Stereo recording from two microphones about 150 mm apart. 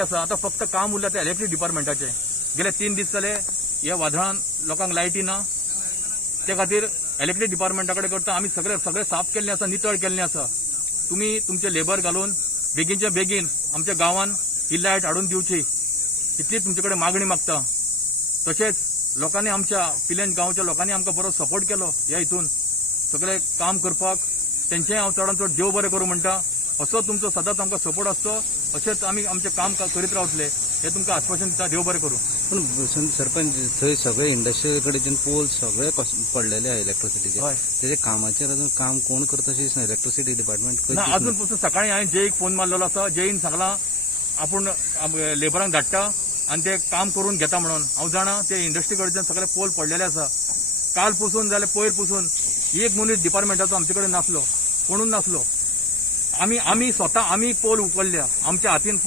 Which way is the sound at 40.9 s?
Centre (ahead or behind).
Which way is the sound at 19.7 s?
Centre (ahead or behind).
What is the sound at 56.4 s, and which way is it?
Cricket, centre (ahead or behind).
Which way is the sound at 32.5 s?
35° left (ahead or behind).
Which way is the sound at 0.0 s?
Centre (ahead or behind).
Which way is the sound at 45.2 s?
Centre (ahead or behind).